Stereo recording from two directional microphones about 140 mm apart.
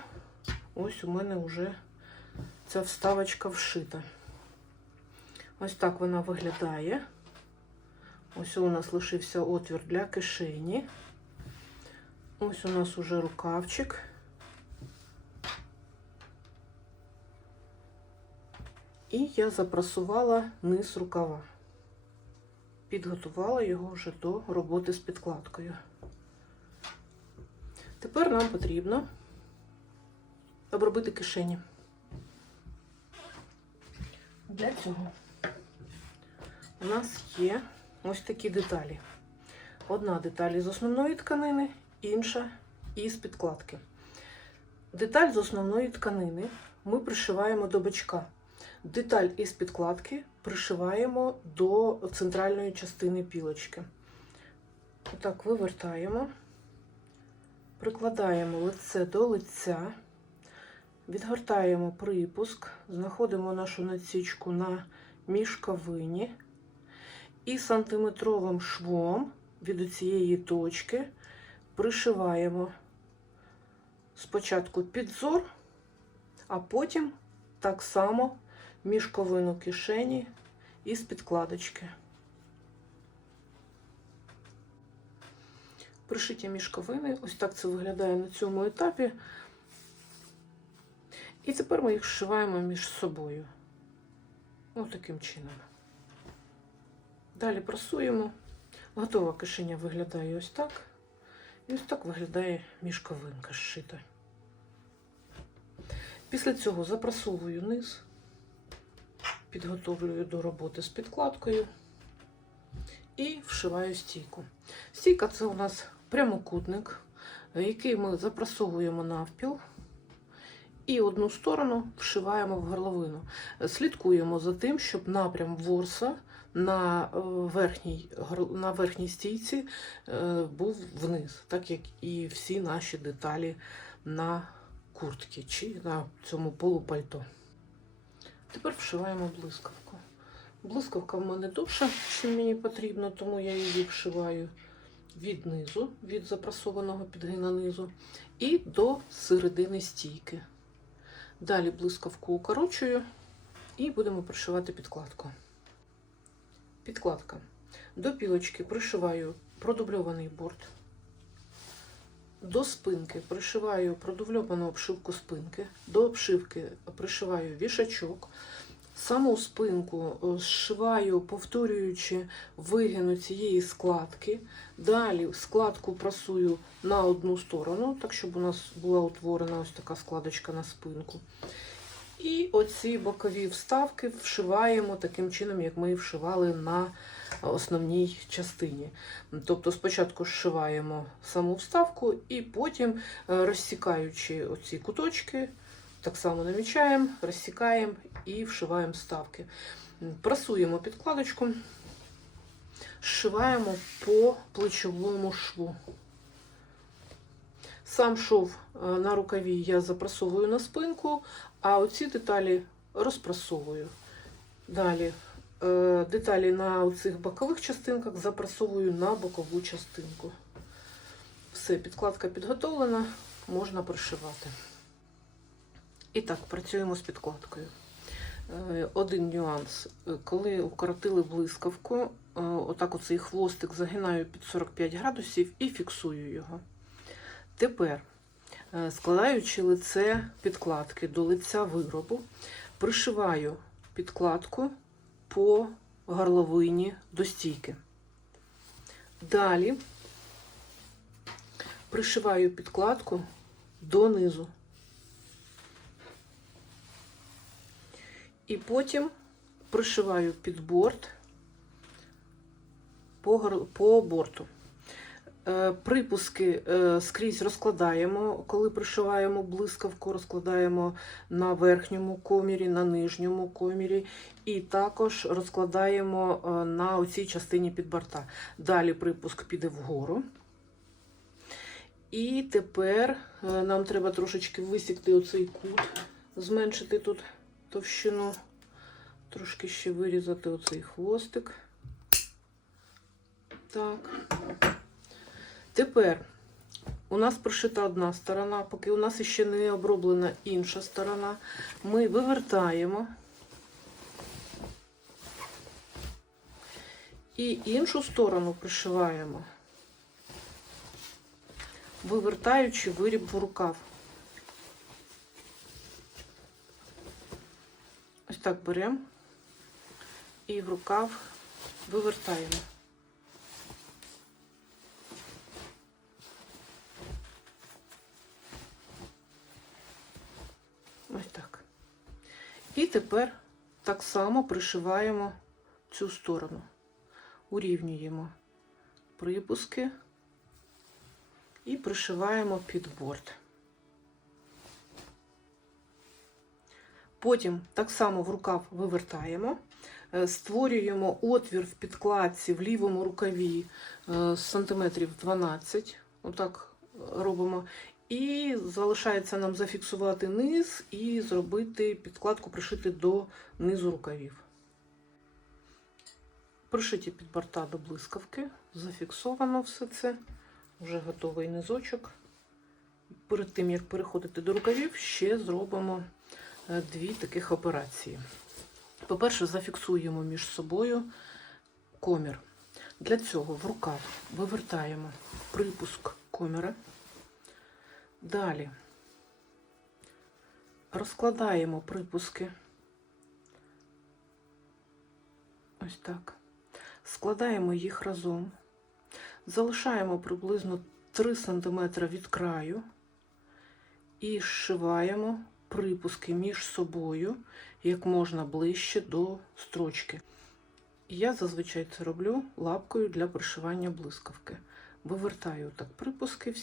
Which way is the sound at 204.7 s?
25° left (ahead or behind).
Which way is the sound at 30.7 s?
25° left (ahead or behind).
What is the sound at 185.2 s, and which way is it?
Speech, 20° left (ahead or behind).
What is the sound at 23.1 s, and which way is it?
Speech, 5° left (ahead or behind).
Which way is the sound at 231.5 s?
10° left (ahead or behind).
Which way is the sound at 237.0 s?
10° left (ahead or behind).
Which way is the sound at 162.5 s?
20° left (ahead or behind).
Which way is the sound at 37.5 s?
Centre (ahead or behind).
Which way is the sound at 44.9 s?
10° left (ahead or behind).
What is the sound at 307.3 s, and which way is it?
Speech, 15° left (ahead or behind).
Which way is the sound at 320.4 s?
Centre (ahead or behind).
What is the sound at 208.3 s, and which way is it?
Speech, 20° left (ahead or behind).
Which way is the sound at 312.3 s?
10° left (ahead or behind).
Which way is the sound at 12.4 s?
25° left (ahead or behind).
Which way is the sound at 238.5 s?
10° left (ahead or behind).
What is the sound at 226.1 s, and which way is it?
Speech, 10° left (ahead or behind).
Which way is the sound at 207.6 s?
20° left (ahead or behind).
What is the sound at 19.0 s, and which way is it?
Speech, 20° left (ahead or behind).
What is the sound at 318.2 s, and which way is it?
Speech, 15° left (ahead or behind).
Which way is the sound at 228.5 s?
20° left (ahead or behind).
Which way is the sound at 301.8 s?
10° left (ahead or behind).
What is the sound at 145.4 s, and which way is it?
Speech, 50° left (ahead or behind).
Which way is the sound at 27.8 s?
25° left (ahead or behind).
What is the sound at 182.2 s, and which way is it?
Speech, 30° left (ahead or behind).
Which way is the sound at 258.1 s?
10° left (ahead or behind).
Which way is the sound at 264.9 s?
5° left (ahead or behind).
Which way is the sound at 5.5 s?
20° left (ahead or behind).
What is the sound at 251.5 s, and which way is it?
Speech, 25° left (ahead or behind).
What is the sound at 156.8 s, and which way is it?
Speech, 20° left (ahead or behind).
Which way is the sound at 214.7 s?
20° left (ahead or behind).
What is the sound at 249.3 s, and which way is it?
Speech, 15° left (ahead or behind).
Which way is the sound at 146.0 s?
25° left (ahead or behind).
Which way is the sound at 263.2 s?
10° left (ahead or behind).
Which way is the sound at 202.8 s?
20° left (ahead or behind).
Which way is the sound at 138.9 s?
25° left (ahead or behind).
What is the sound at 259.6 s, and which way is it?
Speech, 5° left (ahead or behind).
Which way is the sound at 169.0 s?
25° left (ahead or behind).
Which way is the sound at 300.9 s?
20° left (ahead or behind).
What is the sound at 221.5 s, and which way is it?
Speech, 25° left (ahead or behind).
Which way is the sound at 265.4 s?
20° left (ahead or behind).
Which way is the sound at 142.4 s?
20° left (ahead or behind).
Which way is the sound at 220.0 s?
25° left (ahead or behind).